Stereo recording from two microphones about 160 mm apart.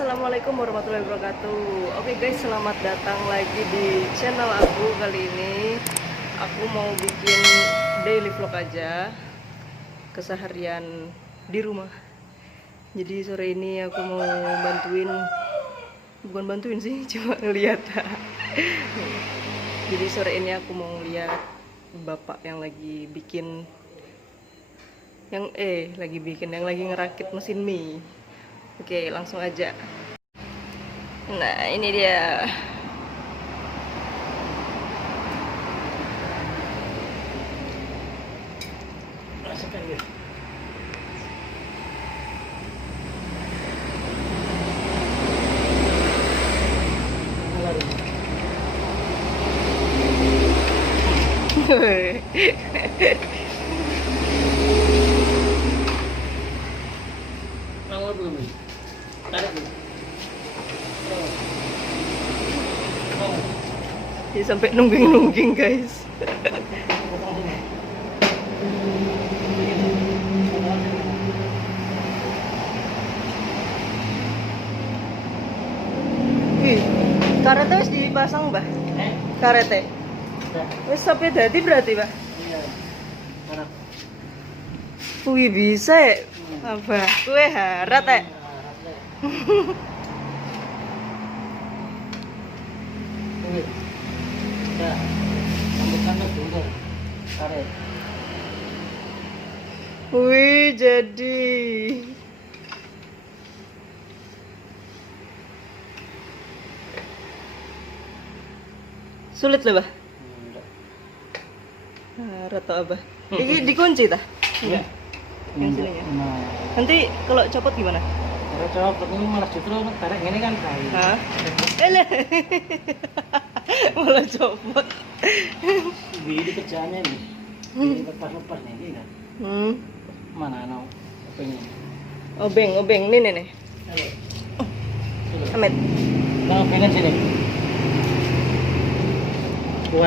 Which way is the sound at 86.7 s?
5° left (ahead or behind).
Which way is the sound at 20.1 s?
5° right (ahead or behind).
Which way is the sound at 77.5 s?
25° right (ahead or behind).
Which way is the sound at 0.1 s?
5° left (ahead or behind).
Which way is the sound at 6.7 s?
Centre (ahead or behind).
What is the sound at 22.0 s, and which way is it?
Speech, 10° right (ahead or behind).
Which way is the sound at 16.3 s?
5° right (ahead or behind).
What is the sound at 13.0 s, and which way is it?
Bell, 5° right (ahead or behind).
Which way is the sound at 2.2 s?
Centre (ahead or behind).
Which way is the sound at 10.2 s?
Centre (ahead or behind).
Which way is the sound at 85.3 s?
15° right (ahead or behind).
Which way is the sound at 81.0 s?
10° right (ahead or behind).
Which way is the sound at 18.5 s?
5° right (ahead or behind).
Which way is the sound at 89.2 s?
5° left (ahead or behind).